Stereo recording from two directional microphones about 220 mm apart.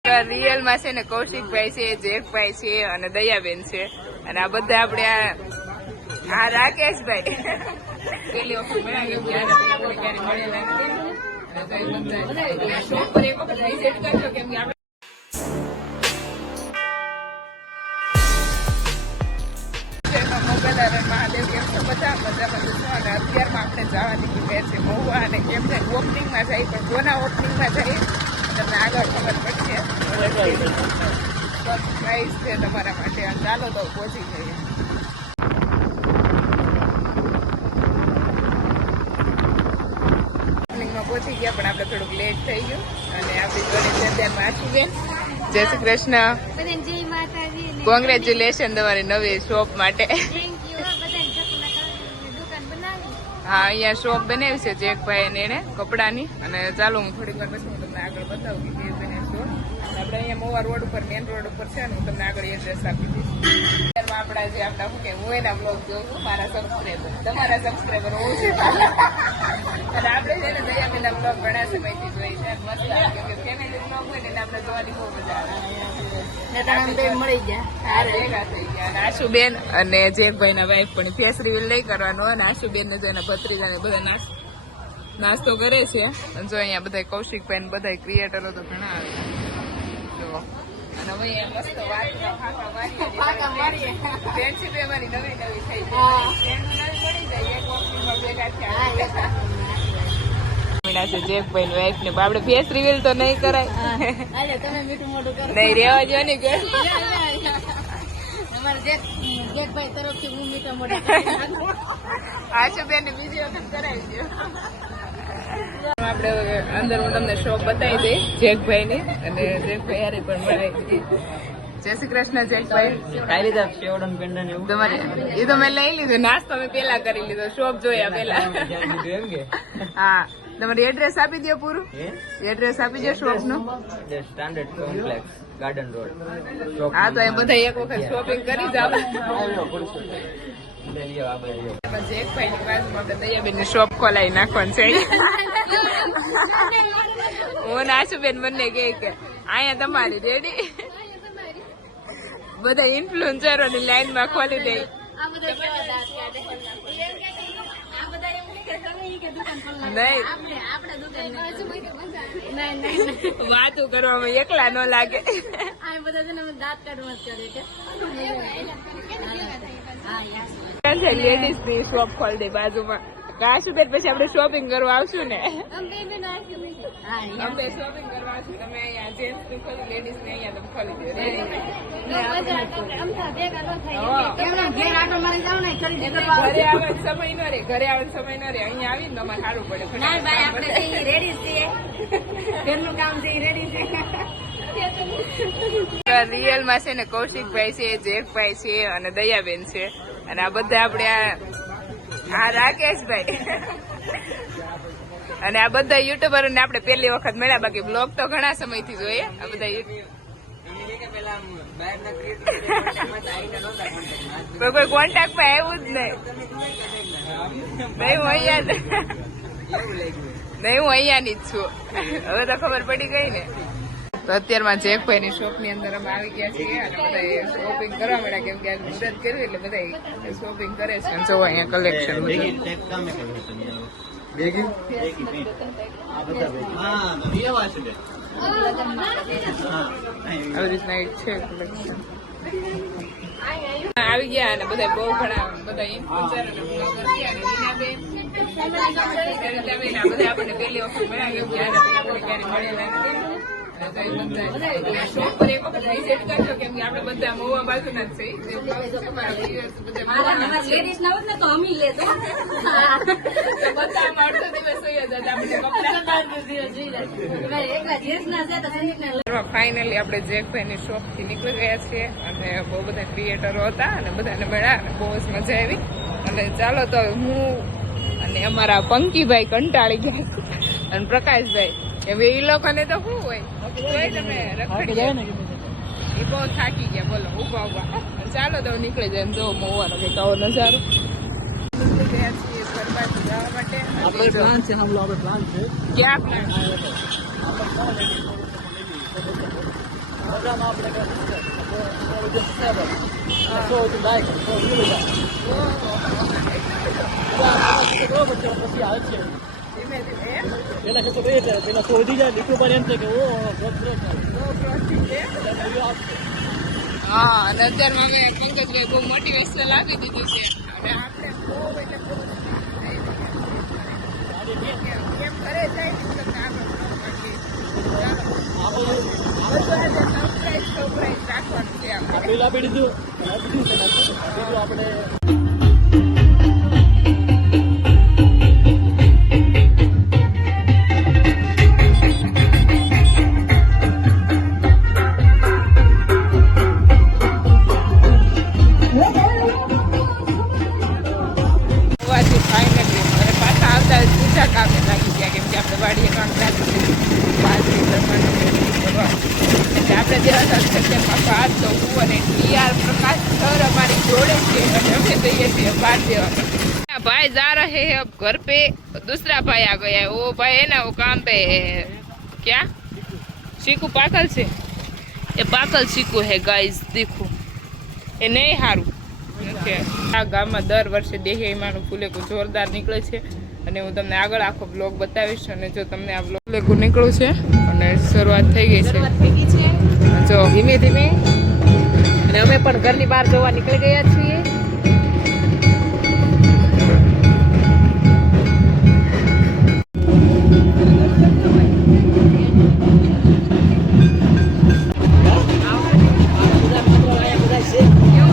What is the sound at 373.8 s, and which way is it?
Speech, 15° left (ahead or behind).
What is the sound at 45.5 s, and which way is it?
Speech, 5° left (ahead or behind).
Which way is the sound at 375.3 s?
5° left (ahead or behind).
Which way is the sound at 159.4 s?
10° left (ahead or behind).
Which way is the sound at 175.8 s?
10° left (ahead or behind).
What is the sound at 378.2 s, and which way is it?
Speech, 10° left (ahead or behind).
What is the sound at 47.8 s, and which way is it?
Speech, centre (ahead or behind).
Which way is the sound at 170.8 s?
10° left (ahead or behind).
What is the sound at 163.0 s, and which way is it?
A woman's voice, 25° left (ahead or behind).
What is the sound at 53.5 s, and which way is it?
Speech, 5° right (ahead or behind).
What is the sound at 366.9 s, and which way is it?
Speech, 5° left (ahead or behind).